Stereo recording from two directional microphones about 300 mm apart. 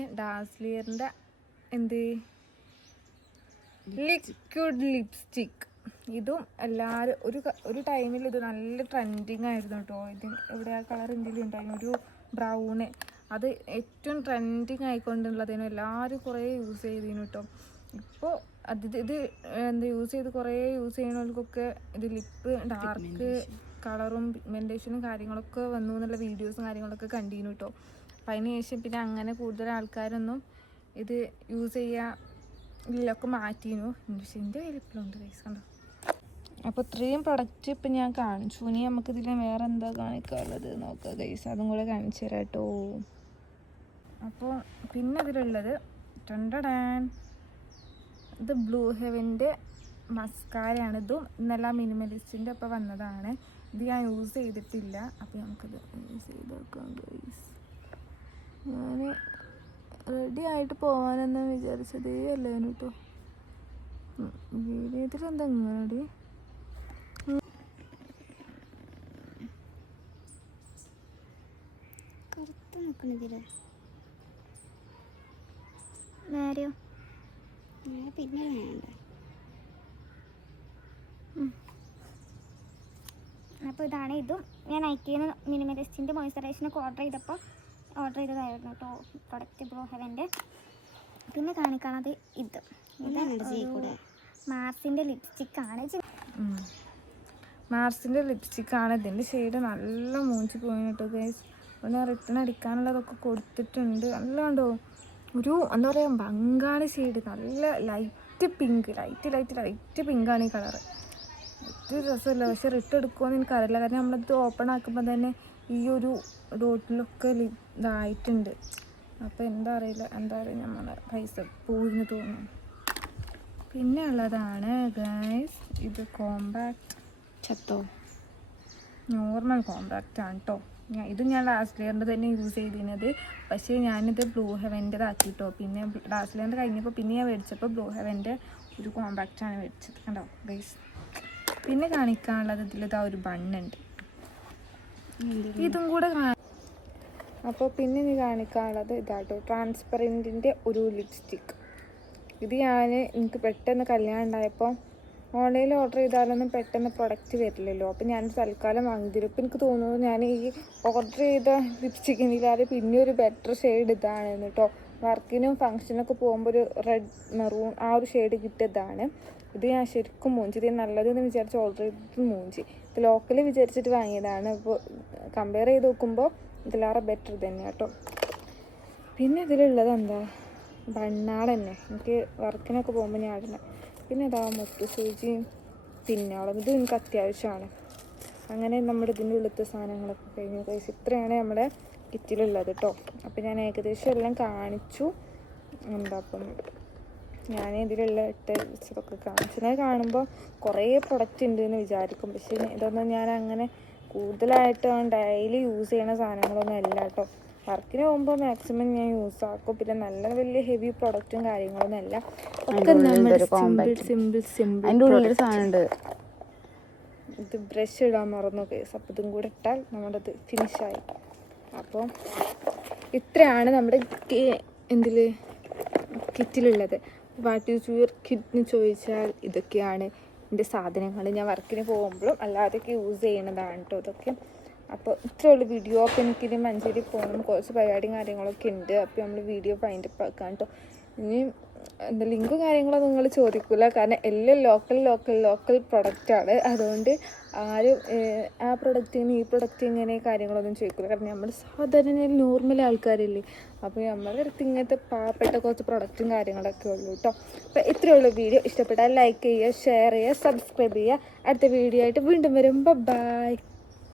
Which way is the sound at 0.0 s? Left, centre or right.
Centre.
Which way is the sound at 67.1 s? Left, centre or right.
Centre.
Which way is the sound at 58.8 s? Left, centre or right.
Centre.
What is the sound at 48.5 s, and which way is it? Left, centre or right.
A woman's voice, centre.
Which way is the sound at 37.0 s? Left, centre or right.
Centre.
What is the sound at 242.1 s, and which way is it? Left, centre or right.
A woman's voice, centre.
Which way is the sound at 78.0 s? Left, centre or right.
Left.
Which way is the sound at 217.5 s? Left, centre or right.
Centre.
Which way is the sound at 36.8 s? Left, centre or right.
Centre.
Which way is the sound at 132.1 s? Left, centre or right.
Centre.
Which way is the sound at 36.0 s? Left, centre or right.
Centre.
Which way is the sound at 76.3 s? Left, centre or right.
Centre.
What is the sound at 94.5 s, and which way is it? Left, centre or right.
A woman's voice, centre.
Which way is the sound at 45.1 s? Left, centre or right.
Centre.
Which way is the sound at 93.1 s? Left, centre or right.
Centre.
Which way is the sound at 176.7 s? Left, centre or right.
Centre.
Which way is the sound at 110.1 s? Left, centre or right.
Centre.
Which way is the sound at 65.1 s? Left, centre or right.
Centre.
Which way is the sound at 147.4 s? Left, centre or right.
Centre.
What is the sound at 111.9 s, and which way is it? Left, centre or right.
Speech, centre.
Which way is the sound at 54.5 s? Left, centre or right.
Centre.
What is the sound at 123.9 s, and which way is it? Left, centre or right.
Speech, centre.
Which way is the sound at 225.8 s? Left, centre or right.
Centre.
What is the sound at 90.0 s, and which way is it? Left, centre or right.
A woman's voice, centre.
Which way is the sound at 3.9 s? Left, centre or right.
Centre.